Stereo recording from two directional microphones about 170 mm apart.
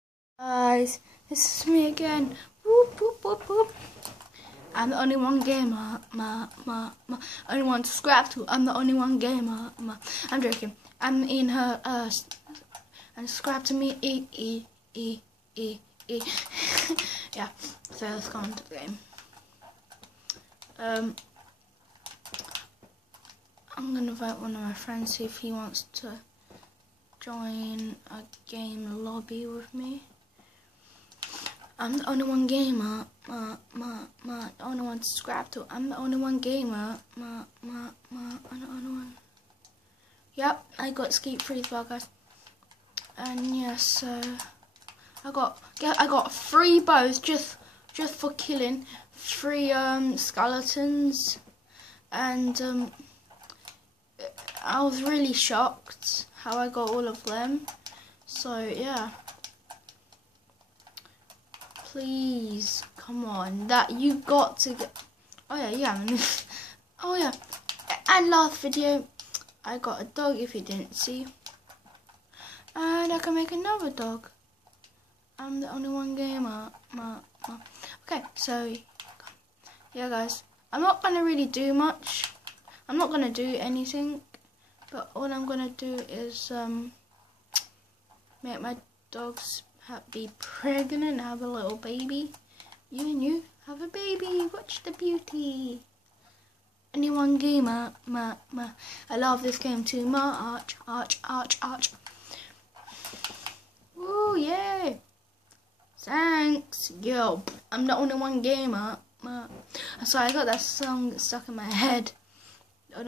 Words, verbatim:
Guys, this is me again. Whoop, whoop, whoop, whoop. I'm the only one gamer. Ma, ma, ma. Only one to subscribe to. I'm the only one gamer. Ma. I'm joking. I'm in her. Uh, and subscribe to me. E e e e e. Yeah. So let's go on to the game. Um. I'm gonna invite one of my friends, see if he wants to join a game lobby with me. I'm the only one gamer, ma, ma, ma, the only one to subscribe to. I'm the only one gamer, ma, ma, ma, I'm the only one. Yep, I got Skate Free as well, guys. And yes, so I got, yeah, I got three bows just, just for killing three um skeletons, and um. I was really shocked how I got all of them. So yeah, please come on, that you got to get. Oh yeah, yeah. Oh yeah, and last video I got a dog, if you didn't see, and I can make another dog. I'm the only one gamer. Ma, ma. Okay, so yeah, guys, I'm not gonna really do much. I'm not gonna do anything. But all I'm gonna do is um, make my dogs be pregnant and have a little baby. You and you have a baby. Watch the beauty. Anyone gamer, ma ma. I love this game too much. Arch, arch, arch. Ooh yeah. Thanks, yo. I'm the only one gamer. Ma. So I got that song stuck in my head.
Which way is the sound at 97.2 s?
5° right (ahead or behind).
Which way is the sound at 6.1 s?
5° right (ahead or behind).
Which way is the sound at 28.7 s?
20° left (ahead or behind).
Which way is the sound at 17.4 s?
10° right (ahead or behind).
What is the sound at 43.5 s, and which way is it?
Speech, 10° right (ahead or behind).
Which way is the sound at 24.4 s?
Centre (ahead or behind).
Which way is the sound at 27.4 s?
10° right (ahead or behind).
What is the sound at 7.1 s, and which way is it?
A woman's voice, 10° right (ahead or behind).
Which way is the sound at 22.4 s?
10° right (ahead or behind).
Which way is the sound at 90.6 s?
5° right (ahead or behind).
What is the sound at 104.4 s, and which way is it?
Speech, 5° right (ahead or behind).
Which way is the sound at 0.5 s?
5° right (ahead or behind).